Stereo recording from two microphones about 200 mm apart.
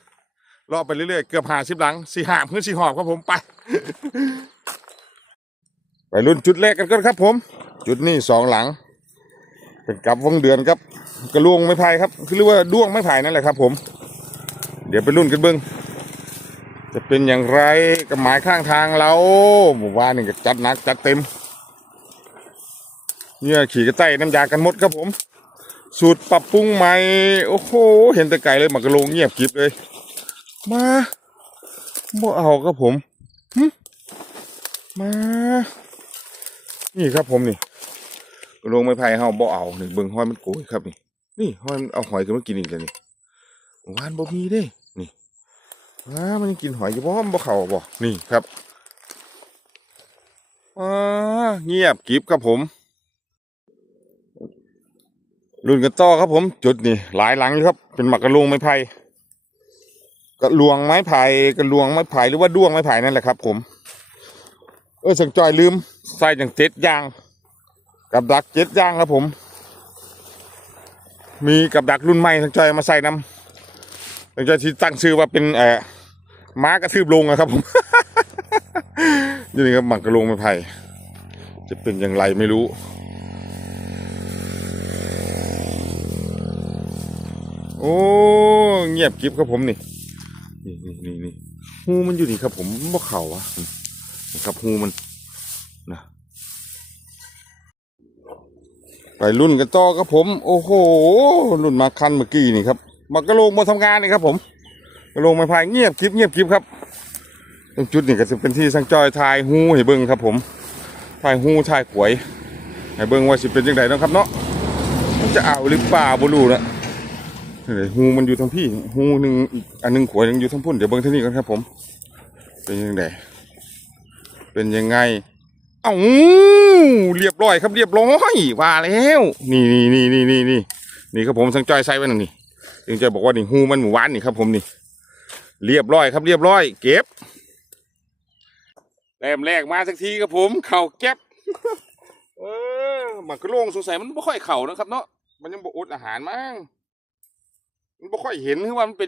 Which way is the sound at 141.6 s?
10° left (ahead or behind).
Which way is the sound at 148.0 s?
Centre (ahead or behind).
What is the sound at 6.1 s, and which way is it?
Speech, 20° left (ahead or behind).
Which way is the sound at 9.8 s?
15° left (ahead or behind).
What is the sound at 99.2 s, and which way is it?
Speech, 20° left (ahead or behind).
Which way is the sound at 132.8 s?
10° right (ahead or behind).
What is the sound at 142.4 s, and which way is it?
Speech, 5° right (ahead or behind).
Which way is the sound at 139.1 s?
Centre (ahead or behind).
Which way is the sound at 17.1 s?
Centre (ahead or behind).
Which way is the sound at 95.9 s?
5° left (ahead or behind).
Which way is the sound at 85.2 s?
55° right (ahead or behind).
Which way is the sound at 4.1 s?
20° right (ahead or behind).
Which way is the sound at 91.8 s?
5° left (ahead or behind).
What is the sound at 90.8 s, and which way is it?
Music, centre (ahead or behind).